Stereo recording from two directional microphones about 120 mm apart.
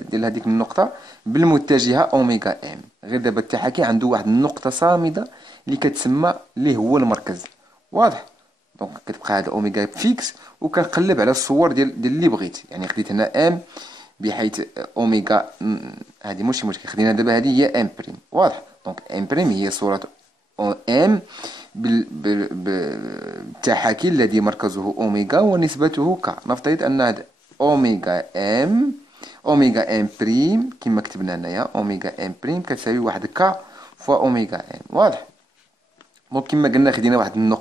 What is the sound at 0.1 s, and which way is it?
Speech, 30° right (ahead or behind).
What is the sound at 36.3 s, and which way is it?
Speech, 35° right (ahead or behind).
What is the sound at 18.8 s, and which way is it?
Speech, 35° right (ahead or behind).